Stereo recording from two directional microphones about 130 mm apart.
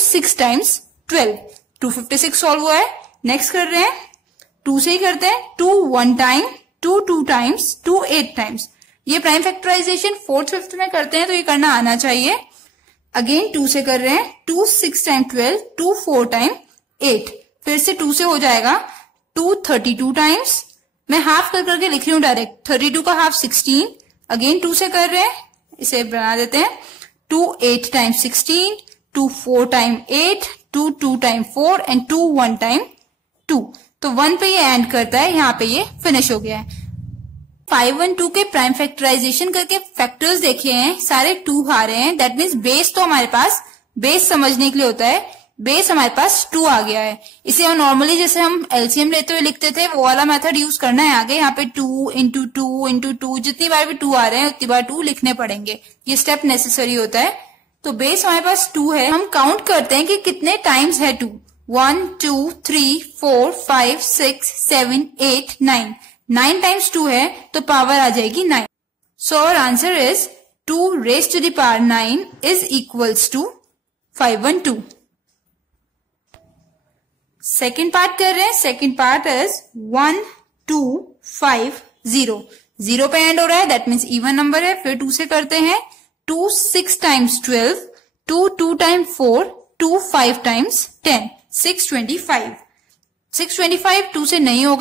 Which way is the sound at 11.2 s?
15° right (ahead or behind).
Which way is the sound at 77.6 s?
10° right (ahead or behind).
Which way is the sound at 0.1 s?
10° right (ahead or behind).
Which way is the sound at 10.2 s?
15° left (ahead or behind).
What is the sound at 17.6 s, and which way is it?
A woman's voice, 15° right (ahead or behind).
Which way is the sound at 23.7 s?
15° right (ahead or behind).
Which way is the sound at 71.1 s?
10° right (ahead or behind).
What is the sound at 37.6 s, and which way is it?
A woman's voice, 10° right (ahead or behind).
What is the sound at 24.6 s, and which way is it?
A woman's voice, 15° right (ahead or behind).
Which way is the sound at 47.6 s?
10° right (ahead or behind).